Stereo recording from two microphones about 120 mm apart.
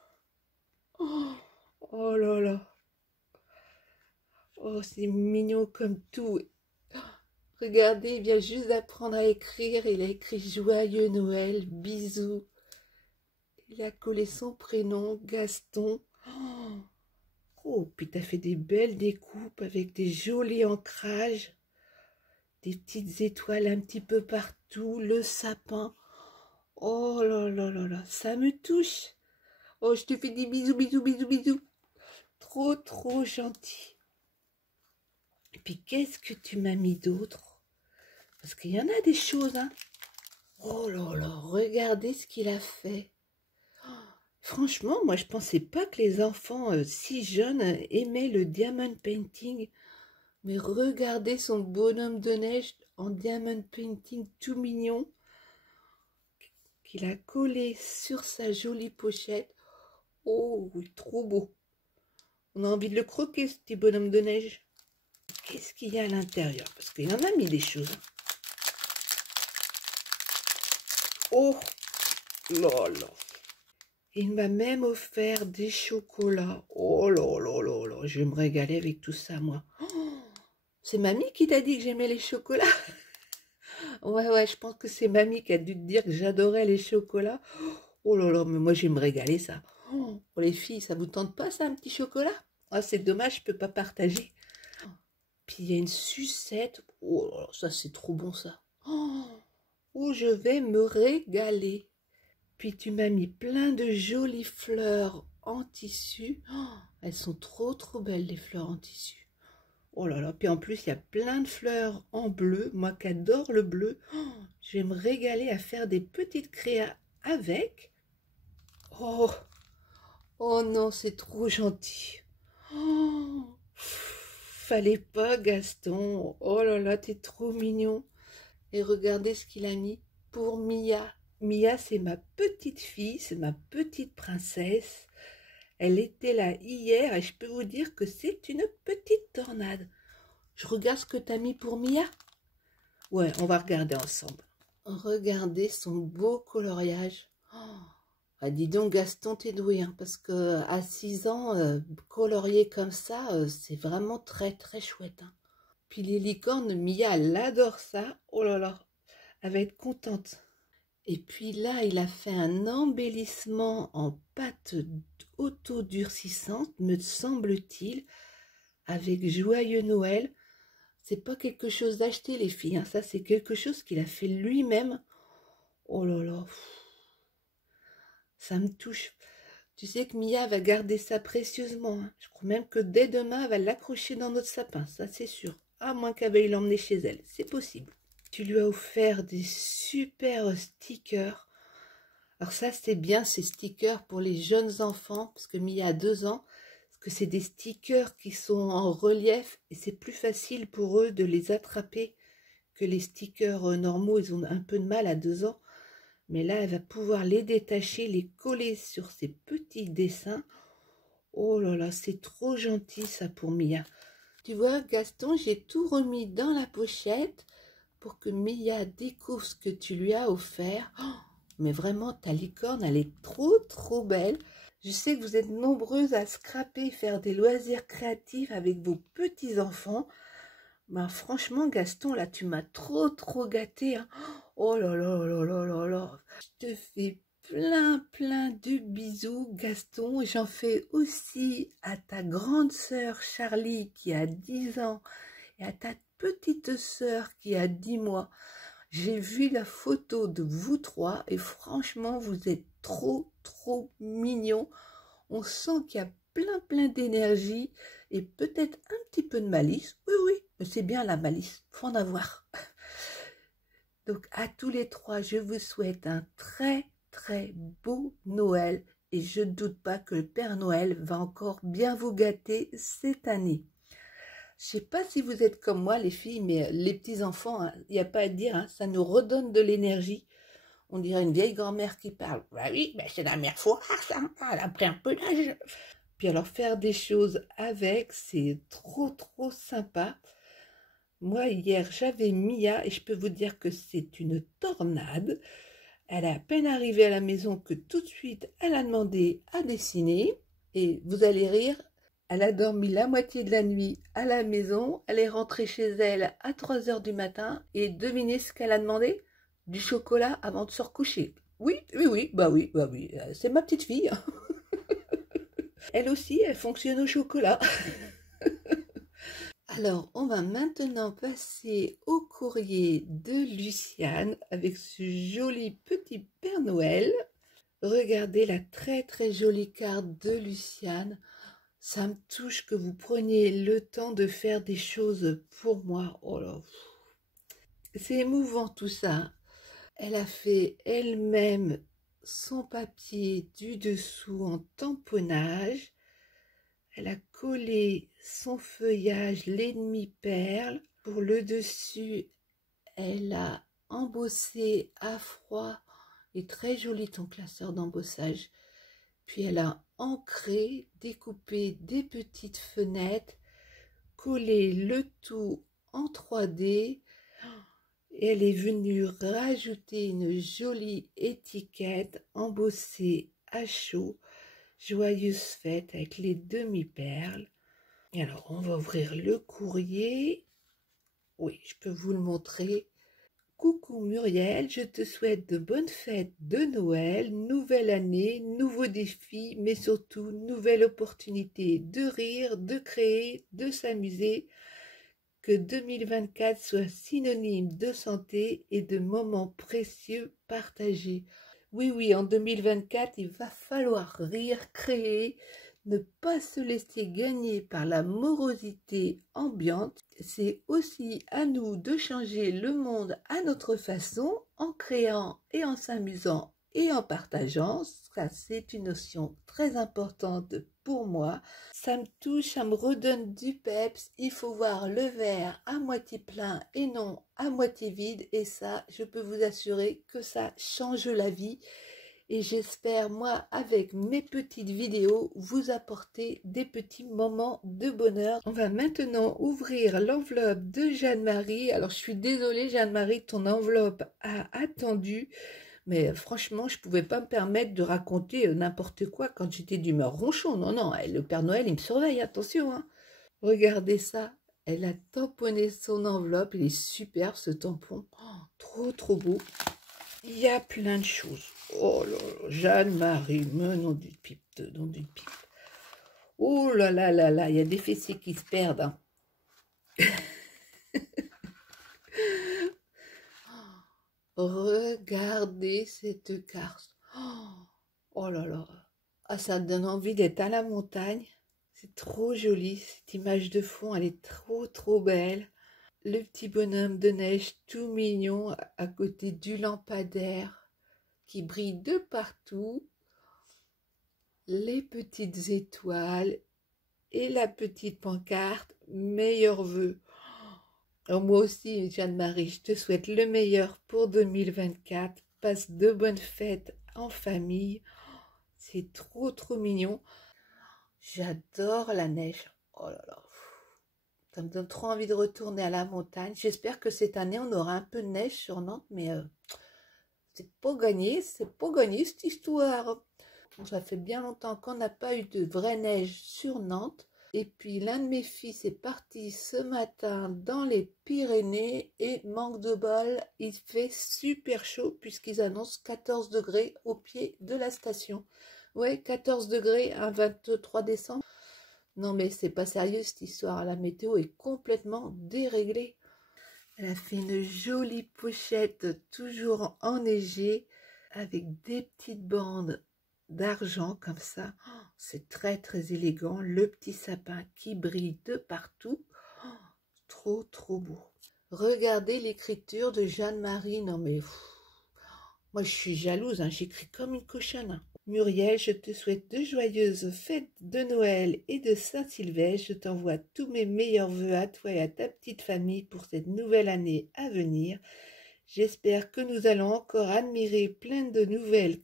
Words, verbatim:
Oh, oh là là. Oh, c'est mignon comme tout. Regardez, il vient juste d'apprendre à écrire. Il a écrit Joyeux Noël, bisous. Il a collé son prénom, Gaston. Oh, puis t'as fait des belles découpes avec des jolis ancrages. Des petites étoiles un petit peu partout, le sapin. Oh là là là là, ça me touche. Oh, je te fais des bisous, bisous, bisous, bisous. Trop, trop gentil. Et puis, qu'est-ce que tu m'as mis d'autre? Parce qu'il y en a des choses, hein. Oh là là, regardez ce qu'il a fait. Franchement, moi, je pensais pas que les enfants euh, si jeunes aimaient le diamond painting. Mais regardez son bonhomme de neige en diamond painting tout mignon qu'il a collé sur sa jolie pochette. Oh, trop beau. On a envie de le croquer, ce petit bonhomme de neige. Qu'est-ce qu'il y a à l'intérieur? Parce qu'il en a mis des choses. Oh là là. Il m'a même offert des chocolats. Oh là là là là. Je vais me régaler avec tout ça, moi. Oh, c'est mamie qui t'a dit que j'aimais les chocolats? Ouais, ouais, je pense que c'est mamie qui a dû te dire que j'adorais les chocolats. Oh là là, mais moi, je vais me régaler, ça. Oh, les filles, ça vous tente pas, ça, un petit chocolat? Ah, c'est dommage, je peux pas partager. Puis, il y a une sucette. Oh là là, ça, c'est trop bon, ça. Oh, oh, je vais me régaler. Puis, tu m'as mis plein de jolies fleurs en tissu. Oh, elles sont trop, trop belles, les fleurs en tissu. Oh là là, puis en plus, il y a plein de fleurs en bleu. Moi qui adore le bleu, oh, je vais me régaler à faire des petites créas avec. Oh, oh non, c'est trop gentil. Oh, fallait pas, Gaston. Oh là là, t'es trop mignon. Et regardez ce qu'il a mis pour Mia. Mia, c'est ma petite fille, c'est ma petite princesse. Elle était là hier et je peux vous dire que c'est une petite tornade. Je regarde ce que tu as mis pour Mia. Ouais, on va regarder ensemble. Regardez son beau coloriage. Oh, ah, dis donc, Gaston, t'es doué, hein, parce que à six ans, euh, colorier comme ça, euh, c'est vraiment très, très chouette. Hein. Puis les licornes, Mia, elle adore ça. Oh là là, elle va être contente. Et puis là, il a fait un embellissement en pâte auto-durcissante, me semble-t-il, avec Joyeux Noël. C'est pas quelque chose d'acheter, les filles, hein. Ça, c'est quelque chose qu'il a fait lui-même. Oh là là, ça me touche. Tu sais que Mia va garder ça précieusement. Hein. Je crois même que dès demain, elle va l'accrocher dans notre sapin, ça c'est sûr. À moins qu'elle veuille l'emmener chez elle, c'est possible. Tu lui as offert des super stickers. Alors ça, c'est bien, ces stickers pour les jeunes enfants, parce que Mia a deux ans, parce que c'est des stickers qui sont en relief, et c'est plus facile pour eux de les attraper que les stickers normaux. Ils ont un peu de mal à deux ans. Mais là, elle va pouvoir les détacher, les coller sur ces petits dessins. Oh là là, c'est trop gentil ça pour Mia. Tu vois, Gaston, j'ai tout remis dans la pochette pour que Mia découvre ce que tu lui as offert. Oh, mais vraiment, ta licorne, elle est trop, trop belle. Je sais que vous êtes nombreuses à scraper, faire des loisirs créatifs avec vos petits-enfants. Ben, franchement, Gaston, là, tu m'as trop, trop gâté. Hein. Oh là là là là là là. Je te fais plein, plein de bisous, Gaston. J'en fais aussi à ta grande sœur Charlie qui a dix ans et à ta petite sœur qui a dix mois. J'ai vu la photo de vous trois et franchement, vous êtes trop, trop mignons. On sent qu'il y a plein, plein d'énergie et peut-être un petit peu de malice. Oui, oui, c'est bien la malice, faut en avoir. Donc, à tous les trois, je vous souhaite un très, très beau Noël et je ne doute pas que le Père Noël va encore bien vous gâter cette année. Je ne sais pas si vous êtes comme moi, les filles, mais les petits-enfants, il hein, n'y a pas à dire, hein, ça nous redonne de l'énergie. On dirait une vieille grand-mère qui parle. Bah oui, bah c'est la mère Fouras, hein, elle a pris un peu d'âge. Puis alors, faire des choses avec, c'est trop, trop sympa. Moi, hier, j'avais Mia et je peux vous dire que c'est une tornade. Elle est à peine arrivée à la maison que tout de suite, elle a demandé à dessiner. Et vous allez rire, elle a dormi la moitié de la nuit à la maison. Elle est rentrée chez elle à trois heures du matin. Et devinez ce qu'elle a demandé? Du chocolat avant de se recoucher. Oui, oui, oui, bah oui, bah oui, c'est ma petite fille. Elle aussi, elle fonctionne au chocolat. Alors, on va maintenant passer au courrier de Luciane avec ce joli petit Père Noël. Regardez la très très jolie carte de Luciane. Ça me touche que vous preniez le temps de faire des choses pour moi. Oh là, c'est émouvant tout ça. Elle a fait elle-même son papier du dessous en tamponnage. Elle a collé son feuillage l'ennemi perle. Pour le dessus, elle a embossé à froid. Et très joli ton classeur d'embossage. Puis elle a ancré, découpé des petites fenêtres, collé le tout en trois D. Et elle est venue rajouter une jolie étiquette embossée à chaud. Joyeuse fête avec les demi-perles. Et alors, on va ouvrir le courrier. Oui, je peux vous le montrer. Coucou Muriel, je te souhaite de bonnes fêtes de Noël, nouvelle année, nouveaux défis, mais surtout nouvelle opportunité de rire, de créer, de s'amuser. Que deux mille vingt-quatre soit synonyme de santé et de moments précieux partagés. Oui, oui, en deux mille vingt-quatre, il va falloir rire, créer, ne pas se laisser gagner par la morosité ambiante. C'est aussi à nous de changer le monde à notre façon, en créant et en s'amusant et en partageant. Ça, c'est une notion très importante pour moi. Ça me touche, ça me redonne du peps. Il faut voir le verre à moitié plein et non à moitié vide. Et ça, je peux vous assurer que ça change la vie. Et j'espère, moi, avec mes petites vidéos, vous apporter des petits moments de bonheur. On va maintenant ouvrir l'enveloppe de Jeanne-Marie. Alors, je suis désolée, Jeanne-Marie, ton enveloppe a attendu. Mais franchement, je ne pouvais pas me permettre de raconter n'importe quoi quand j'étais d'humeur ronchon. Non, non, le Père Noël, il me surveille, attention. Hein. Regardez ça, elle a tamponné son enveloppe. Il est superbe, ce tampon. Oh, trop, trop beau. Il y a plein de choses. Oh là là, Jeanne-Marie, me nom d'une pipe, nom d'une pipe. Oh là là là là, il y a des fessiers qui se perdent. Hein. Regardez cette carte. Oh, oh là là. Ah, ça donne envie d'être à la montagne. C'est trop joli. Cette image de fond, elle est trop trop belle. Le petit bonhomme de neige tout mignon à côté du lampadaire qui brille de partout. Les petites étoiles et la petite pancarte. Meilleurs vœux. Alors moi aussi, Jeanne-Marie, je te souhaite le meilleur pour deux mille vingt-quatre. Passe de bonnes fêtes en famille. C'est trop, trop mignon. J'adore la neige. Oh là là. Ça me donne trop envie de retourner à la montagne. J'espère que cette année, on aura un peu de neige sur Nantes. Mais euh, c'est pas gagné. C'est pas gagné cette histoire. Ça fait bien longtemps qu'on n'a pas eu de vraie neige sur Nantes. Et puis l'un de mes fils est parti ce matin dans les Pyrénées et manque de bol, il fait super chaud puisqu'ils annoncent quatorze degrés au pied de la station. Ouais, quatorze degrés un vingt-trois décembre. Non mais c'est pas sérieux cette histoire, la météo est complètement déréglée. Elle a fait une jolie pochette toujours enneigée avec des petites bandes d'argent comme ça. Oh, c'est très très élégant, le petit sapin qui brille de partout. Oh, trop trop beau. Regardez l'écriture de Jeanne-Marie. Non mais pff, moi je suis jalouse, hein, j'écris comme une cochonne. Hein. Muriel, je te souhaite de joyeuses fêtes de Noël et de Saint-Sylvestre. Je t'envoie tous mes meilleurs vœux à toi et à ta petite famille pour cette nouvelle année à venir. J'espère que nous allons encore admirer plein de nouvelles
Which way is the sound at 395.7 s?
80° left.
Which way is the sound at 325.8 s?
65° left (ahead or behind).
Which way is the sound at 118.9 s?
75° left (ahead or behind).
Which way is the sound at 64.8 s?
45° left (ahead or behind).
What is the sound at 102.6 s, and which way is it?
Speech, 80° left.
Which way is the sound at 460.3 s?
65° left (ahead or behind).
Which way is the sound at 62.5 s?
60° left (ahead or behind).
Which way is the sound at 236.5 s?
45° left (ahead or behind).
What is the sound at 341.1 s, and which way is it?
Speech, 65° left (ahead or behind).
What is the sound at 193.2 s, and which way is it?
Speech, 45° left (ahead or behind).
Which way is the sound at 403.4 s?
20° left (ahead or behind).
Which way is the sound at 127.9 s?
50° left (ahead or behind).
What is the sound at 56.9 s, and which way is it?
Speech, 65° left (ahead or behind).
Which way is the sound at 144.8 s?
35° left (ahead or behind).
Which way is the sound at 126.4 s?
90° left.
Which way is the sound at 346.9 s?
60° left (ahead or behind).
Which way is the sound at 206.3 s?
65° left (ahead or behind).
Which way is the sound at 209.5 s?
85° left.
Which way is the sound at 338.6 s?
45° left (ahead or behind).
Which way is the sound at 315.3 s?
65° left (ahead or behind).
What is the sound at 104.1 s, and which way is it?
Speech, 50° left (ahead or behind).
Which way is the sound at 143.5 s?
85° left.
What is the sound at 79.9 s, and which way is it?
Gasp, 80° left.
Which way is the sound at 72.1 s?
30° left (ahead or behind).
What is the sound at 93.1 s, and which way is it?
Speech, 90° left.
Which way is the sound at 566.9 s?
60° left (ahead or behind).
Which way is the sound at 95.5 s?
60° left (ahead or behind).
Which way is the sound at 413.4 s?
35° left (ahead or behind).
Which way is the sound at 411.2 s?
35° left (ahead or behind).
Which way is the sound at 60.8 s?
75° left (ahead or behind).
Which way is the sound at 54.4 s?
65° left (ahead or behind).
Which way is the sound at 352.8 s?
40° left (ahead or behind).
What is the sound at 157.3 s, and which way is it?
Speech, 60° left (ahead or behind).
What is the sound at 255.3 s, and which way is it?
Speech, 30° left (ahead or behind).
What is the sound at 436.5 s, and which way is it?
Speech, 55° left (ahead or behind).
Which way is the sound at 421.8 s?
70° left (ahead or behind).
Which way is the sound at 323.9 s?
55° left (ahead or behind).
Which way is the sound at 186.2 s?
75° left (ahead or behind).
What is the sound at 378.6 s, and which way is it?
Speech, 90° left.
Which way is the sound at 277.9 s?
60° left (ahead or behind).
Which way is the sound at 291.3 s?
65° left (ahead or behind).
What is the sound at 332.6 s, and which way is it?
Speech, 70° left (ahead or behind).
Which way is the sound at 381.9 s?
40° left (ahead or behind).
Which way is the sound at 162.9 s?
65° left (ahead or behind).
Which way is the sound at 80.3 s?
45° left (ahead or behind).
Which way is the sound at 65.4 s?
65° left (ahead or behind).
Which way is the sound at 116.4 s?
85° left.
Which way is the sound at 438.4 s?
85° left.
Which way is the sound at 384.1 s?
80° left.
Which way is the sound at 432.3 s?
40° left (ahead or behind).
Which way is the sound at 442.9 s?
60° left (ahead or behind).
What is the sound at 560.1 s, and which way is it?
Speech, 30° left (ahead or behind).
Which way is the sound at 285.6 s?
70° left (ahead or behind).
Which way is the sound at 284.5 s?
50° left (ahead or behind).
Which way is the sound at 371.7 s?
70° left (ahead or behind).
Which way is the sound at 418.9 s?
30° left (ahead or behind).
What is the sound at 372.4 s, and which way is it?
Speech, 70° left (ahead or behind).